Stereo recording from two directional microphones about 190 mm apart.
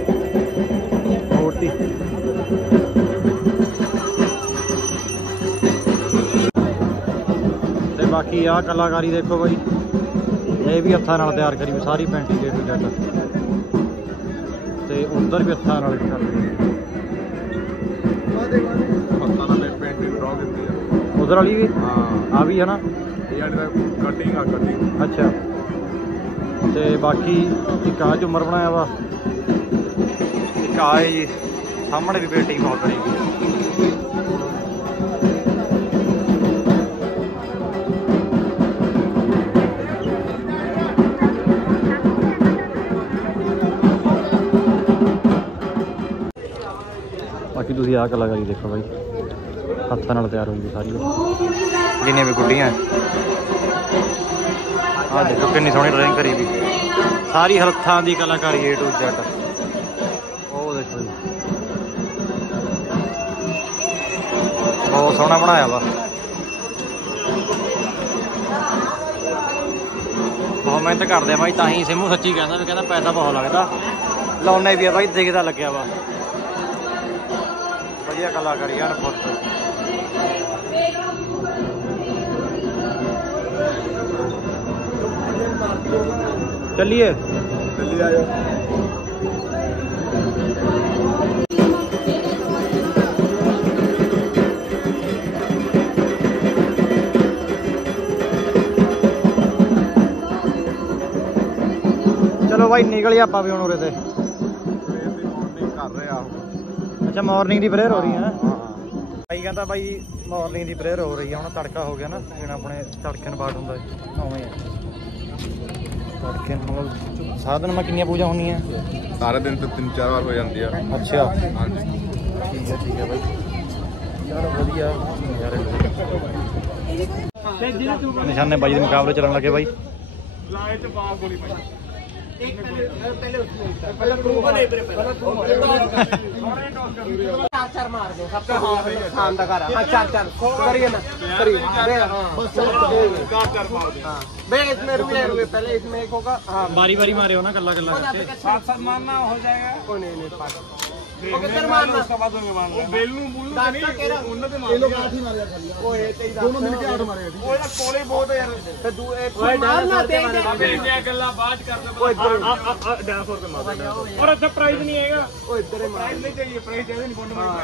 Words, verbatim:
Forty. ते बाकी आ कलाकारी देखो भाई, ये भी हत्थां नाल तैयार करी सारी पेंटिंग ए टू जेड। ते उधर भी हत्थां नाल कर उधर वाली भी आ भी है ना, कटिंग आ कटिंग। अच्छा ते बाकी एक आ झूमर बनाया वा, एक आ है जी सामने भी पेंटिंग बहुत बनी। बाकी तुसीं आ कलाकारी देखो भाई, हत्थां नाल तैयार होई सारी जिन्नियां भी गुड्डियां आ देखो कितनी सोहनी ड्राइंग करी भी, सारी हत्थां दी कलाकारी ए टू जेड। ओ देखो बहुत सोहना बनाया वा, बहुत मेहनत करदे भाई, तां ही सिमू सच्ची कहंदा भी, कहंदा पैसा बहुत लगदा, लाउने भी है भाई, दिखदा लग्या वा। बढ़िया कलाकारी यार बहुत। चलिए चलिए आयो। चलो भाई निकल आप भी हूँ उरे ते कर रहे आ। अच्छा मॉर्निंग की प्रेयर हो रही है ना भाई, कहता भाई मॉर्निंग की प्रेयर हो रही है, हम तड़का हो गया ना, जिन्हें अपने तड़के पाठ होंगे उवें तड़के मतलब सारा दिन में कितनी पूजा होनी है? सारे दिन तो तीन चार बार हो जाती है। अच्छा हाँ जी ठीक है ठीक है भाई, चलो वधिया निशाने बाजी के मुकाबले चलने लगे भाई। बारी बारी मारे हो ना, कल्ला कल्ला साथ साथ मारना हो जाएगा। प्राइज नहीं है।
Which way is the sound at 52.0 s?
15° left (ahead or behind).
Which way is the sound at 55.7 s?
10° left (ahead or behind).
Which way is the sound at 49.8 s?
10° left (ahead or behind).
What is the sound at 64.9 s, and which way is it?
A man's voice, 15° left (ahead or behind).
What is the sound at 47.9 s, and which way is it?
A man's voice, 5° left (ahead or behind).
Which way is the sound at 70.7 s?
10° left (ahead or behind).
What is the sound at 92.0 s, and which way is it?
Music, centre (ahead or behind).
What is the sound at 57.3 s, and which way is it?
A man's voice, 10° left (ahead or behind).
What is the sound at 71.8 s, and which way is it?
A man's voice, 5° left (ahead or behind).